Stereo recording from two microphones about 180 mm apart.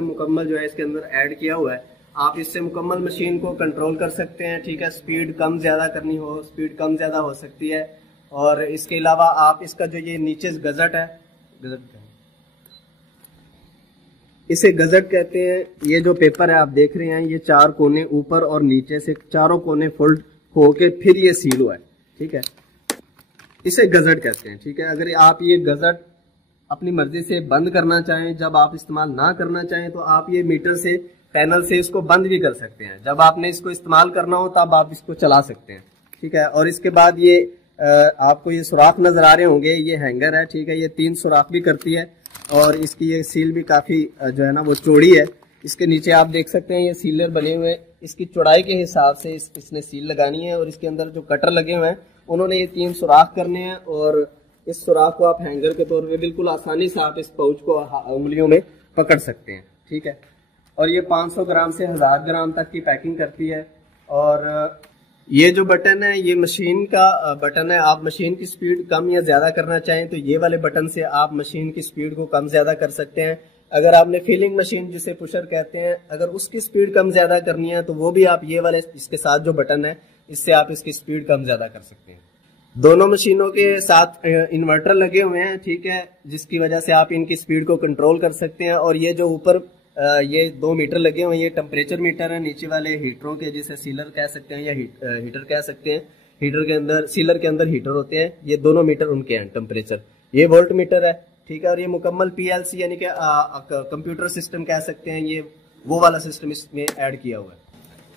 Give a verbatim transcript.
मुकम्मल जो है इसके अंदर ऐड किया हुआ है। आप इससे मुकम्मल मशीन को कंट्रोल कर सकते हैं, ठीक है। स्पीड कम ज़्यादा करनी हो, स्पीड कम ज़्यादा हो सकती है। और इसके अलावा आप इसका जो ये नीचे गज़ट है, गज़ट इसे गज़ट कहते हैं। ये जो पेपर है आप देख रहे हैं, ये चार कोने ऊपर और नीचे से चारों कोने फोल्ड होके फिर ये सील हुआ है, ठीक है। इसे गज़ट कहते हैं, ठीक है। अगर आप ये गज़ट अपनी मर्जी से बंद करना चाहें, जब आप इस्तेमाल ना करना चाहें तो आप ये मीटर से पैनल से इसको बंद भी कर सकते हैं। जब आपने इसको इस्तेमाल करना हो तब आप इसको चला सकते हैं, ठीक है। और इसके बाद ये आपको ये सुराख नजर आ रहे होंगे, ये हैंगर है, ठीक है। ये तीन सुराख भी करती है और इसकी ये सील भी काफी जो है ना वो चौड़ी है। इसके नीचे आप देख सकते हैं ये सीलर बने हुए, इसकी चौड़ाई के हिसाब से इस, इसने सील लगानी है। और इसके अंदर जो कटर लगे हुए हैं उन्होंने ये तीन सुराख करने हैं और इस सुराख को आप हैंगर के तौर पे बिल्कुल आसानी से आप इस पाउच को उंगलियों में पकड़ सकते हैं, ठीक है। और ये पाँच सौ ग्राम से हजार ग्राम तक की पैकिंग करती है। और ये जो बटन है ये मशीन का बटन है। आप मशीन की स्पीड कम या ज्यादा करना चाहें तो ये वाले बटन से आप मशीन की स्पीड को कम ज्यादा कर सकते हैं। अगर आपने फिलिंग मशीन जिसे पुशर कहते हैं, अगर उसकी स्पीड कम ज्यादा करनी है तो वो भी आप ये वाले इसके साथ जो बटन है इससे आप इसकी स्पीड कम ज्यादा कर सकते हैं। दोनों मशीनों के साथ इन्वर्टर लगे हुए हैं, ठीक है, जिसकी वजह से आप इनकी स्पीड को कंट्रोल कर सकते हैं। और ये जो ऊपर ये दो मीटर लगे हुए हैं ये टेम्परेचर मीटर है, नीचे वाले हीटरों के, जिसे सीलर कह सकते हैं या हीट, हीटर कह सकते हैं। हीटर के अंदर सीलर के अंदर हीटर होते हैं, ये दोनों मीटर उनके हैं टेम्परेचर। ये वोल्ट मीटर है, ठीक है। और ये मुकम्मल पीएलसी यानी कि कंप्यूटर सिस्टम कह सकते हैं, ये वो वाला सिस्टम इसमें ऐड किया हुआ है।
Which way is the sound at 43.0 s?
80° left.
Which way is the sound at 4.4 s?
50° left (ahead or behind).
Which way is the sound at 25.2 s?
45° left (ahead or behind).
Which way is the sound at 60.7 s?
40° left (ahead or behind).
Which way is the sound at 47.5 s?
45° left (ahead or behind).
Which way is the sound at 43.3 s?
70° left (ahead or behind).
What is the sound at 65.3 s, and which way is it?
Speech, 60° left (ahead or behind).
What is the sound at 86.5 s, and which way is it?
Speech, 50° left (ahead or behind).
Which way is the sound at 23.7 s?
65° left (ahead or behind).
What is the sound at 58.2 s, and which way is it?
A man's voice, 60° left (ahead or behind).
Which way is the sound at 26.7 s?
60° left (ahead or behind).